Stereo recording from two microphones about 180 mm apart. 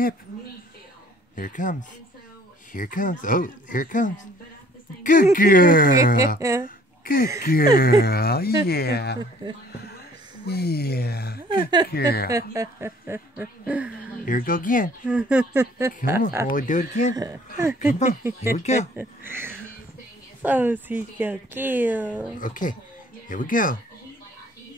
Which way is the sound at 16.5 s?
50° left (ahead or behind).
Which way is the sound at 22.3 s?
45° left (ahead or behind).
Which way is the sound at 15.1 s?
5° right (ahead or behind).